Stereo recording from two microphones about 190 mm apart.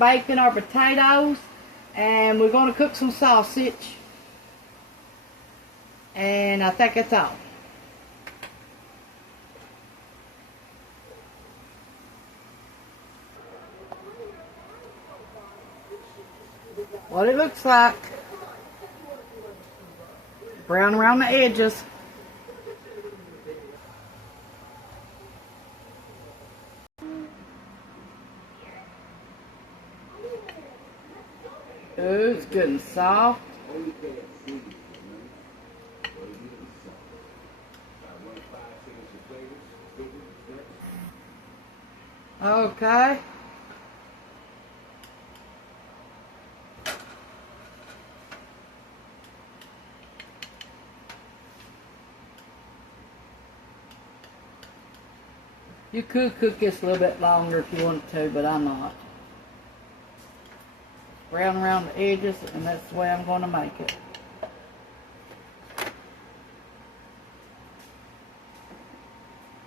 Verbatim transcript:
baking our potatoes, and we're going to cook some sausage. And I think that's all. What it looks like. Brown around the edges. Oh, it's good and soft. Okay. You could cook this a little bit longer if you wanted to, but I'm not. Brown around the edges, and that's the way I'm going to make it.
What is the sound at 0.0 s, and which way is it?
Speech, 45° left (ahead or behind).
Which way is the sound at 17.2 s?
15° left (ahead or behind).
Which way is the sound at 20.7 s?
15° left (ahead or behind).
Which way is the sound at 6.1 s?
50° left (ahead or behind).